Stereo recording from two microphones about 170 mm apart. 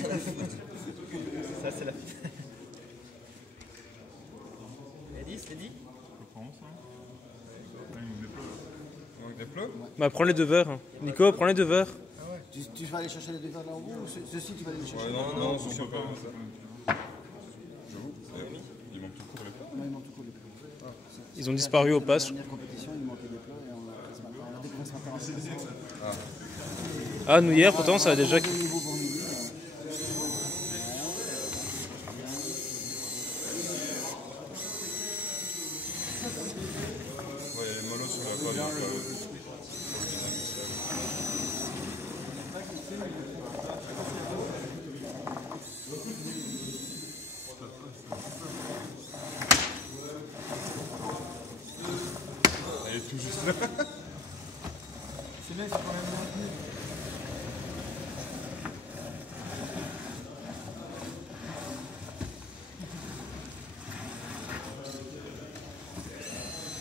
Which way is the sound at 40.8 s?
15° right (ahead or behind).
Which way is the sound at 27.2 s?
10° right (ahead or behind).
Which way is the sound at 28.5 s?
20° right (ahead or behind).